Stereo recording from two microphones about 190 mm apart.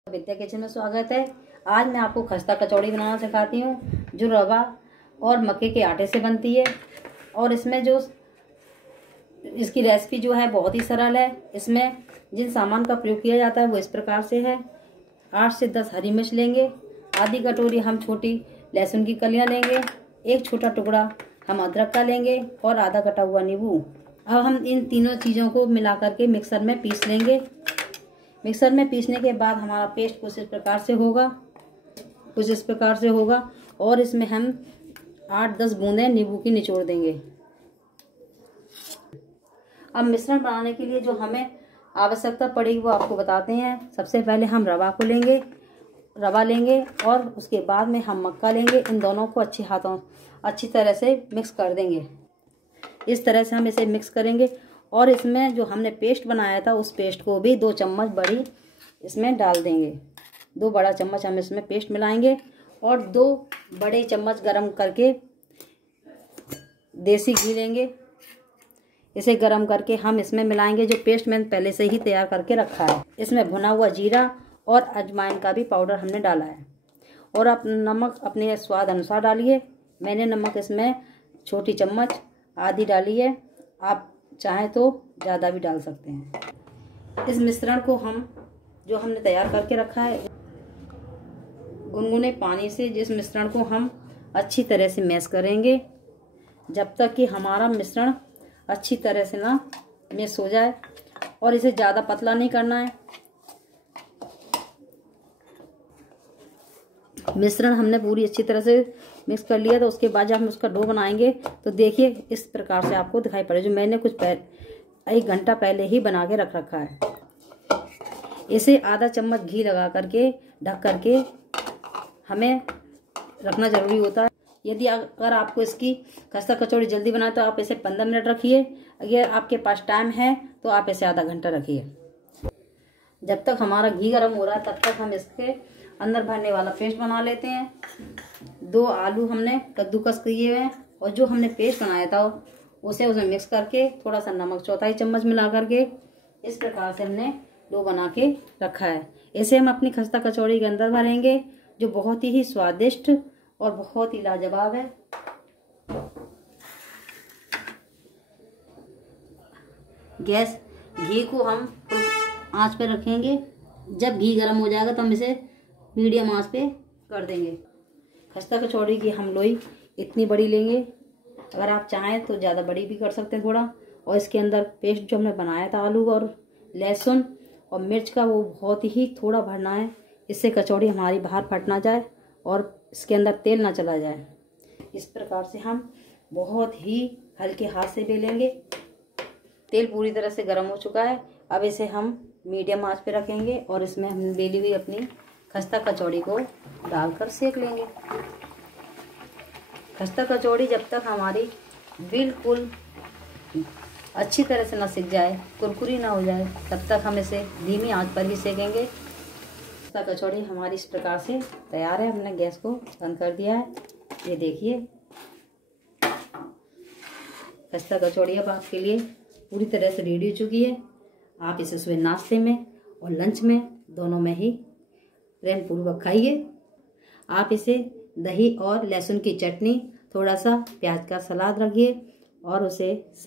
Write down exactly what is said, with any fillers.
विद्या kitchen में स्वागत है। आज मैं आपको खस्ता कचौड़ी बनाना सिखाती हूँ, जो रवा और मक्के के आटे से बनती है। और इसमें जो इसकी रेसिपी जो है बहुत ही सरल है। इसमें जिन सामान का प्रयोग किया जाता है वो इस प्रकार से है। आठ से दस हरी मिर्च लेंगे, आधी कटोरी हम छोटी लहसुन की कलियाँ लेंगे, एक छोटा टुकड़ा हम अदरक का लेंगे और आधा कटा हुआ नींबू। अब हम इन तीनों चीज़ों को मिला करके मिक्सर में पीस लेंगे। मिक्सर में पीसने के बाद हमारा पेस्ट कुछ इस प्रकार से होगा कुछ इस प्रकार से होगा और इसमें हम आठ दस बूंदें नींबू की निचोड़ देंगे। अब मिश्रण बनाने के लिए जो हमें आवश्यकता पड़ेगी वो आपको बताते हैं। सबसे पहले हम रवा को लेंगे रवा लेंगे और उसके बाद में हम मक्का लेंगे। इन दोनों को अच्छे हाथों अच्छी तरह से मिक्स कर देंगे। इस तरह से हम इसे मिक्स करेंगे और इसमें जो हमने पेस्ट बनाया था उस पेस्ट को भी दो चम्मच बड़ी इसमें डाल देंगे। दो बड़ा चम्मच हम इसमें पेस्ट मिलाएंगे और दो बड़े चम्मच गरम करके देसी घी लेंगे। इसे गरम करके हम इसमें मिलाएंगे, जो पेस्ट मैंने पहले से ही तैयार करके रखा है। इसमें भुना हुआ जीरा और अजवाइन का भी पाउडर हमने डाला है। और आप नमक अपने स्वाद अनुसार डालिए। मैंने नमक इसमें छोटी चम्मच आधी डाली है, आप चाहें तो ज़्यादा भी डाल सकते हैं। इस मिश्रण को हम जो हमने तैयार करके रखा है गुनगुने पानी से जिस मिश्रण को हम अच्छी तरह से मैश करेंगे, जब तक कि हमारा मिश्रण अच्छी तरह से ना मैश हो जाए। और इसे ज़्यादा पतला नहीं करना है। मिश्रण हमने पूरी अच्छी तरह से मिक्स कर लिया, तो उसके बाद जब हम उसका डो बनाएंगे तो देखिए इस प्रकार से आपको दिखाई पड़े, जो मैंने कुछ पहले एक घंटा पहले ही बना के रख रखा है। इसे आधा चम्मच घी लगा करके ढक करके हमें रखना ज़रूरी होता है। यदि अगर आपको इसकी खस्ता कचौड़ी जल्दी बनाए तो आप इसे पंद्रह मिनट रखिए। अगर आपके पास टाइम है तो आप इसे आधा घंटा रखिए। जब तक हमारा घी गर्म हो रहा है तब तक हम इसके अंदर भरने वाला पेस्ट बना लेते हैं। दो आलू हमने कद्दूकस किए हुए हैं और जो हमने पेस्ट बनाया था उसे उसमें मिक्स करके थोड़ा सा नमक चौथाई चम्मच मिला करके इस प्रकार से हमने डो बना के रखा है। इसे हम अपनी खस्ता कचौड़ी के अंदर भरेंगे, जो बहुत ही स्वादिष्ट और बहुत ही लाजवाब है। गैस घी को हम आंच पे रखेंगे। जब घी गर्म हो जाएगा तो हम इसे मीडियम आंच पे कर देंगे। खस्ता कचौड़ी की हम लोई इतनी बड़ी लेंगे, अगर आप चाहें तो ज़्यादा बड़ी भी कर सकते हैं थोड़ा। और इसके अंदर पेस्ट जो हमने बनाया था आलू और लहसुन और मिर्च का, वो बहुत ही थोड़ा भरना है, इससे कचौड़ी हमारी बाहर फट ना जाए और इसके अंदर तेल ना चला जाए। इस प्रकार से हम बहुत ही हल्के हाथ से बेलेंगे। तेल पूरी तरह से गर्म हो चुका है। अब इसे हम मीडियम आंच पे रखेंगे और इसमें हम बेली हुई अपनी खस्ता कचौड़ी को डालकर सेक लेंगे। खस्ता कचौड़ी जब तक हमारी बिल्कुल अच्छी तरह से ना सिक जाए, कुरकुरी ना हो जाए, तब तक हम इसे धीमी आंच पर ही सेकेंगे। खस्ता कचौड़ी हमारी इस प्रकार से तैयार है। हमने गैस को बंद कर दिया है। ये देखिए खस्ता कचौड़ी अब आपके लिए पूरी तरह से रेडी हो चुकी है। आप इसे सुबह नाश्ते में और लंच में दोनों में ही प्रेम पूर्वक खाइए। आप इसे दही और लहसुन की चटनी, थोड़ा सा प्याज का सलाद रखिए और उसे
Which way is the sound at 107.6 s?
40° left (ahead or behind).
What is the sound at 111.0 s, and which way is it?
A woman's voice, 35° left (ahead or behind).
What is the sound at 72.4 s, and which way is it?
Speech, 30° left (ahead or behind).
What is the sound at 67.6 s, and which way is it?
Speech, 30° left (ahead or behind).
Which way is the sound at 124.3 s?
30° left (ahead or behind).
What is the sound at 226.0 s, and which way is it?
Speech, 35° left (ahead or behind).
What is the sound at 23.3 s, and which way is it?
Speech, 35° left (ahead or behind).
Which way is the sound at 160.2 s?
15° right (ahead or behind).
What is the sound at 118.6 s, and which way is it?
Speech, 40° left (ahead or behind).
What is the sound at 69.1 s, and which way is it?
Speech, 30° left (ahead or behind).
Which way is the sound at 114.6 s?
90° left.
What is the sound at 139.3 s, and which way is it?
A woman's voice, 30° left (ahead or behind).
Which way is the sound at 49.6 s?
35° left (ahead or behind).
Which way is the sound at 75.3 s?
70° left (ahead or behind).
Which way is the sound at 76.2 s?
30° left (ahead or behind).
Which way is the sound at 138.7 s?
10° left (ahead or behind).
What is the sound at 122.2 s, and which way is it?
Speech, 40° left (ahead or behind).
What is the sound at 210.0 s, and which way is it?
Speech, 20° left (ahead or behind).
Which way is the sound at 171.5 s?
40° left (ahead or behind).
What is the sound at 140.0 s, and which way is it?
Speech, 40° left (ahead or behind).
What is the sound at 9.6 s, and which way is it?
A woman's voice, 25° left (ahead or behind).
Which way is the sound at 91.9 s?
45° left (ahead or behind).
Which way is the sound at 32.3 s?
30° left (ahead or behind).